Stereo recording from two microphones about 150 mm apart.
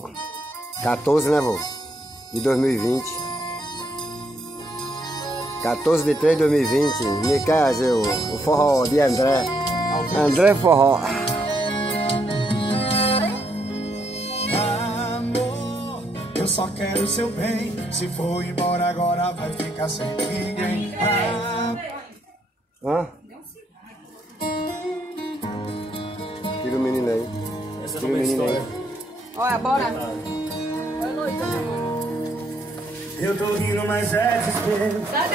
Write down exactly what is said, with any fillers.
quatorze, né, vô? De dois mil e vinte. quatorze de três de dois mil e vinte. Me casa, o, o forró de André. André Forró. Amor, eu só quero o seu bem. Se for embora agora, vai ficar sem ninguém. Ah. Hã? Tira o menino aí. Essa Tira o menino aí. Olha, bora. Boa noite, meu amor. Eu tô rindo, mas é desespero.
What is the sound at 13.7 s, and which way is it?
Music, 45° left (ahead or behind).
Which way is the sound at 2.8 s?
20° left (ahead or behind).